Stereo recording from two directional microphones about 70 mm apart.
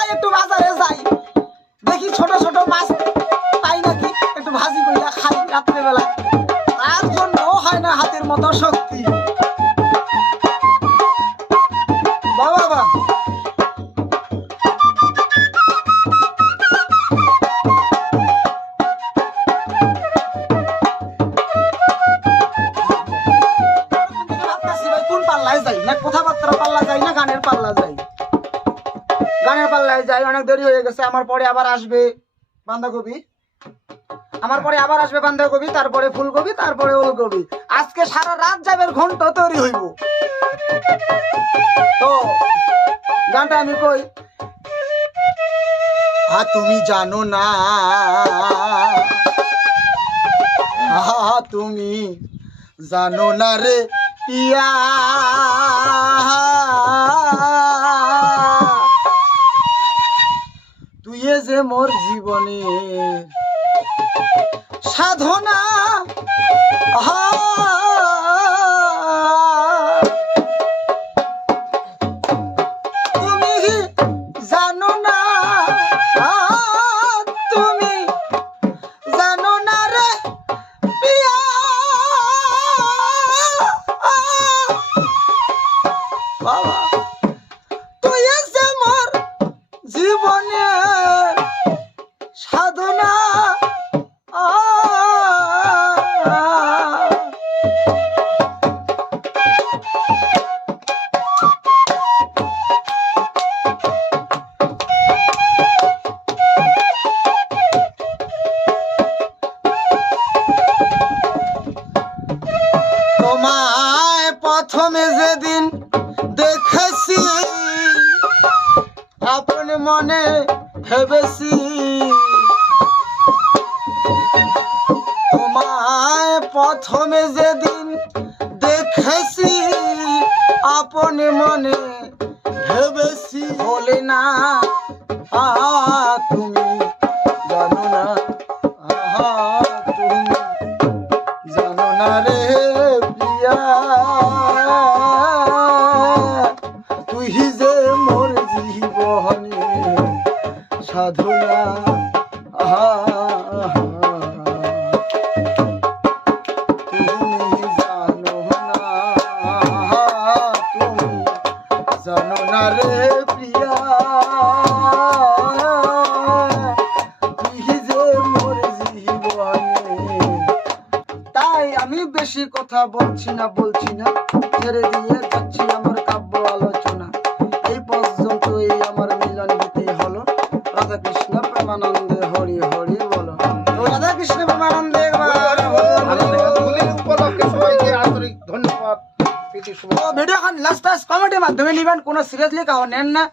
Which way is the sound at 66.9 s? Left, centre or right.
Centre.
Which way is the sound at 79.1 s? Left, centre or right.
Centre.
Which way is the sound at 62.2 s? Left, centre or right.
Centre.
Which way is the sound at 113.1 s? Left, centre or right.
Centre.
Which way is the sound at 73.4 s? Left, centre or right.
Centre.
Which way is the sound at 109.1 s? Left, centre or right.
Left.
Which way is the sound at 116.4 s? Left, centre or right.
Centre.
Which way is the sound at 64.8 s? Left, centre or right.
Centre.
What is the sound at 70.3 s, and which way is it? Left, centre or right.
Music, left.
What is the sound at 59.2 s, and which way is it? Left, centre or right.
Flute, right.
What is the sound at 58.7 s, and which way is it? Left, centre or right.
Music, right.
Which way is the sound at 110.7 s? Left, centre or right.
Right.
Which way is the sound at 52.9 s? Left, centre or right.
Centre.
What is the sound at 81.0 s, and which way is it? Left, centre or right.
Music, centre.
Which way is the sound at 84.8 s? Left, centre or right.
Right.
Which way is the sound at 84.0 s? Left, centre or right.
Centre.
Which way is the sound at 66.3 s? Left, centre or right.
Right.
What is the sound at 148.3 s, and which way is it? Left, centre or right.
Music, left.